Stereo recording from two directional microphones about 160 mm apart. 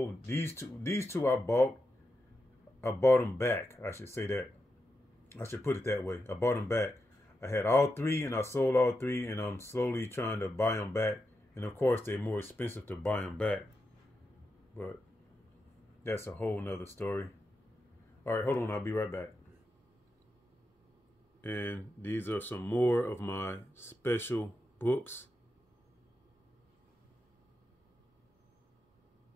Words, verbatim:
These two, these two I bought. I bought them back. I should say that. I should put it that way. I bought them back. I had all three and I sold all three, and I'm slowly trying to buy them back. And of course, they're more expensive to buy them back. But that's a whole nother story. All right, hold on. I'll be right back. And these are some more of my special books.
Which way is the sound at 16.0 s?
15° left (ahead or behind).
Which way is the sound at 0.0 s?
15° left (ahead or behind).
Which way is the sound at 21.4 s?
10° left (ahead or behind).